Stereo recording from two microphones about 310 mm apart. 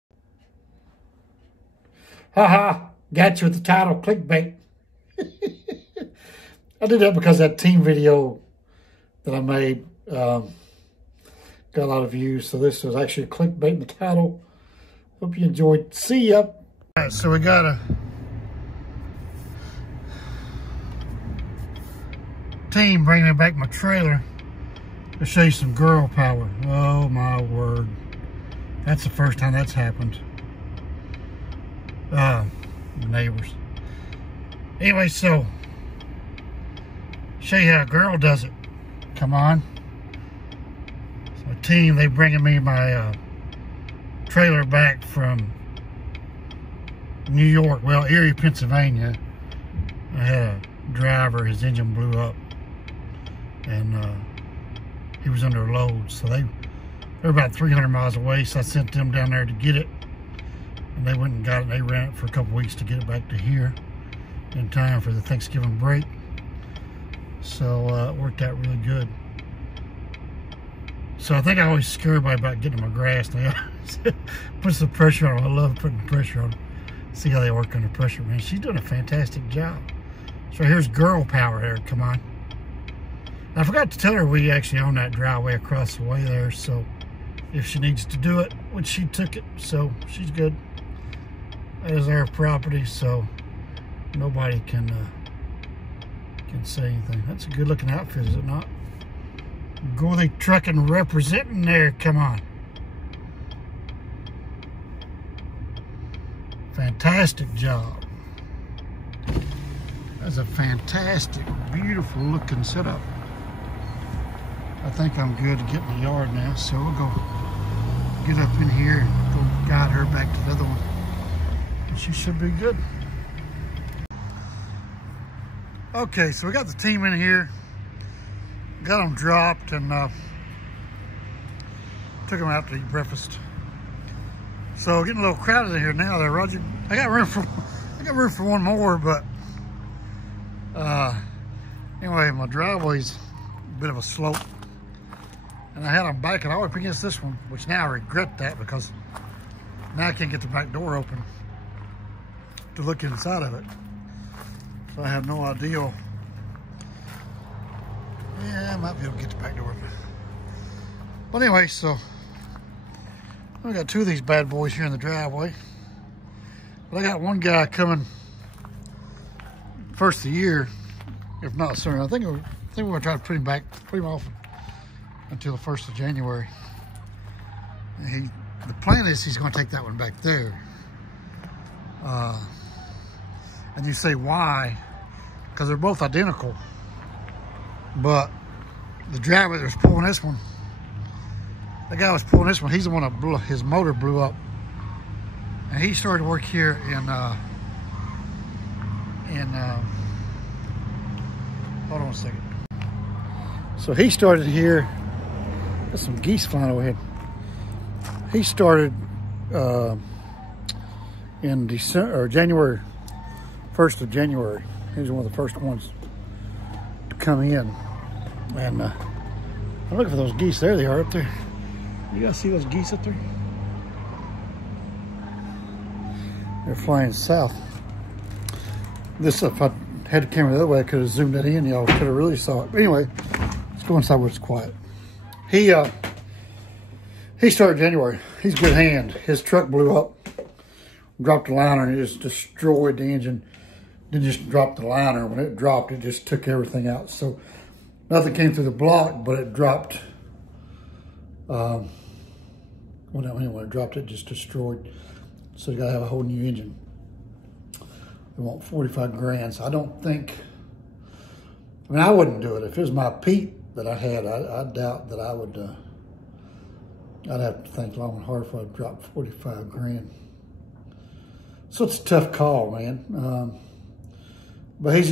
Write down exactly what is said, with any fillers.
Haha, got you with the title, clickbait. I did that because that team video that I made um, got a lot of views. So this was actually clickbait in the title. Hope you enjoyed. See ya. All right, so we got a team bringing back my trailer to show you some girl power. Oh my word. That's the first time that's happened. Uh, neighbors. Anyway, so show you how a girl does it. Come on. So a team, they bringing me my uh, trailer back from New York, well, Erie, Pennsylvania. I had a driver, his engine blew up, and uh, he was under a load. So they, they're about three hundred miles away, so I sent them down there to get it. And they went and got it, and they ran it for a couple weeks to get it back to here in time for the Thanksgiving break. So uh, it worked out really good. So I think I always scare everybody about getting my grass. Now put some pressure on them. I love putting pressure on them. See how they work under pressure, man. She's doing a fantastic job. So here's girl power there. Come on. I forgot to tell her we actually own that driveway across the way there. So if she needs to do it, which she took it, so she's good. That is our property, so nobody can uh, can say anything. That's a good looking outfit, is it not? Gorley Trucking representing there. Come on. Fantastic job. That's a fantastic, beautiful looking setup. I think I'm good to get in the yard now, so we'll go get up in here and go guide her back to the other one. And she should be good. Okay, so we got the team in here. Got them dropped and uh, took them out to eat breakfast. So getting a little crowded in here now there, Roger. I got room for I got room for one more, but uh, anyway, my driveway's a bit of a slope. And I had them backing all the way up against this one, which now I regret that because now I can't get the back door open to look inside of it. So I have no idea. Yeah, I might be able to get the back door open. But anyway, so I got two of these bad boys here in the driveway. But I got one guy coming first of the year, if not sooner. I think I think we're gonna try to put him back, put him off until the first of January. And he, the plan is he's going to take that one back there. Uh, and you say why? Because they're both identical. But the driver that was pulling this one, the guy was pulling this one, he's the one that blew, his motor blew up. And he started work here in, uh, in, uh, hold on a second. So he started here. There's some geese flying overhead. He started uh, in December or January, first of January. He was one of the first ones to come in. And uh, I'm looking for those geese. There they are up there. You guys see those geese up there? They're flying south. This, if I had the camera the other way, I could have zoomed that in. Y'all could have really saw it. But anyway, let's go inside where it's quiet. He uh, he started January. He's a good hand. His truck blew up, dropped the liner, and it just destroyed the engine. Didn't just drop the liner. When it dropped, it just took everything out. So nothing came through the block, but it dropped. Um, well, no, anyway, it dropped it, just destroyed. So you gotta have a whole new engine. They want forty-five grand. So I don't think. I mean, I wouldn't do it if it was my Pete that I had. I, I doubt that I would. Uh, I'd have to think long and hard if I'd drop forty-five grand. So it's a tough call, man. Um, but he's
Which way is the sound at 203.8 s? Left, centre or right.
Centre.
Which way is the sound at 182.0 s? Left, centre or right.
Centre.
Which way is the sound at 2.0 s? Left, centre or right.
Centre.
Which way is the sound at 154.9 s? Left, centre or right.
Centre.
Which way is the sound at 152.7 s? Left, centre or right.
Centre.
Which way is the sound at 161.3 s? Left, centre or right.
Centre.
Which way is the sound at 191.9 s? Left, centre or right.
Centre.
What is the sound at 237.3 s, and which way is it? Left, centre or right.
Speech, centre.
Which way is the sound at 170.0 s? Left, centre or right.
Centre.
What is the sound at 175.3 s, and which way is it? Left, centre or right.
Speech, centre.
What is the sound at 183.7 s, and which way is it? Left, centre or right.
Speech, centre.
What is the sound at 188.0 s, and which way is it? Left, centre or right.
Speech, centre.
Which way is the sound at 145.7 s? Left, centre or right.
Centre.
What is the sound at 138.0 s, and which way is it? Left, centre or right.
Speech, centre.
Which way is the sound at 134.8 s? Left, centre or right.
Centre.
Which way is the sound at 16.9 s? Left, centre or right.
Centre.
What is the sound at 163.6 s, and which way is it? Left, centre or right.
Speech, centre.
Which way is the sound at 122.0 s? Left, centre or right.
Centre.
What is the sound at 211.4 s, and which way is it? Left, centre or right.
Speech, centre.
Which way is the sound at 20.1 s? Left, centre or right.
Centre.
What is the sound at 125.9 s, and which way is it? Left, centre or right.
Speech, centre.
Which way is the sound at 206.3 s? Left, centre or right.
Centre.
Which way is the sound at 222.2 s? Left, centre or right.
Left.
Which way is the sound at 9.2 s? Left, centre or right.
Centre.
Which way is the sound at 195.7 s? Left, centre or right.
Centre.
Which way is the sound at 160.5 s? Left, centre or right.
Centre.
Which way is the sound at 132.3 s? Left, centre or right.
Centre.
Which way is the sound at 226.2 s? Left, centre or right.
Centre.